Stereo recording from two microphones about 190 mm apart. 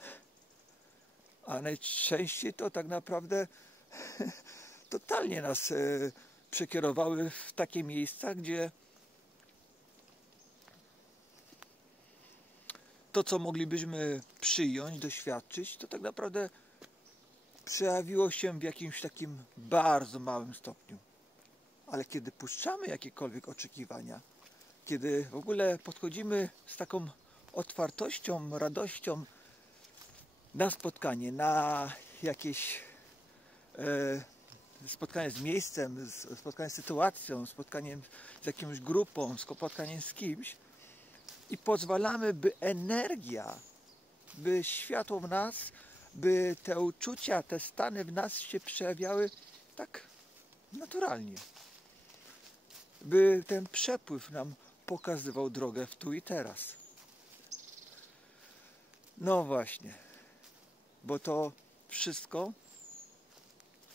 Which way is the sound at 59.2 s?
10° left (ahead or behind).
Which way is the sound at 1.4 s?
10° left (ahead or behind).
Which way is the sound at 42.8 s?
5° left (ahead or behind).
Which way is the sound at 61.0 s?
10° left (ahead or behind).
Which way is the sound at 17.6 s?
15° left (ahead or behind).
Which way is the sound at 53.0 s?
10° left (ahead or behind).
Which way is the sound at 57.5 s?
40° right (ahead or behind).